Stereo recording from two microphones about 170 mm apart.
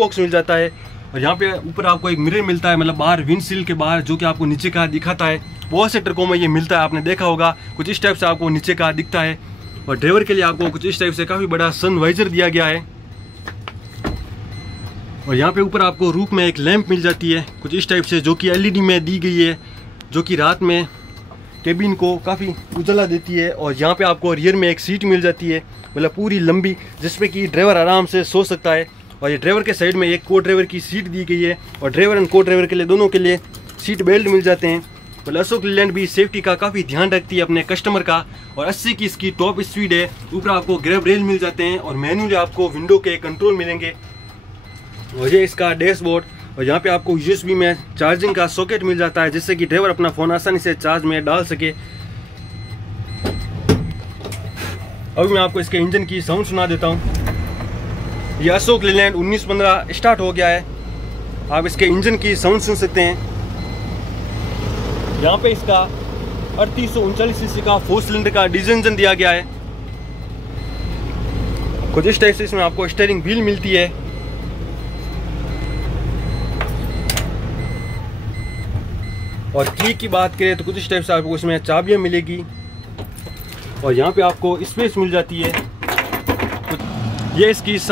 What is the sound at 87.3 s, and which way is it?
Speech, 5° right (ahead or behind).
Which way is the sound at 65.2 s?
40° left (ahead or behind).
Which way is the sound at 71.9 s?
15° right (ahead or behind).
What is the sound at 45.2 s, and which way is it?
Speech, centre (ahead or behind).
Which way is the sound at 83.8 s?
Centre (ahead or behind).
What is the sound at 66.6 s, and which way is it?
Speech, 40° left (ahead or behind).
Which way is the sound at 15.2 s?
10° right (ahead or behind).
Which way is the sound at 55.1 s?
5° left (ahead or behind).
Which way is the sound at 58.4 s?
Centre (ahead or behind).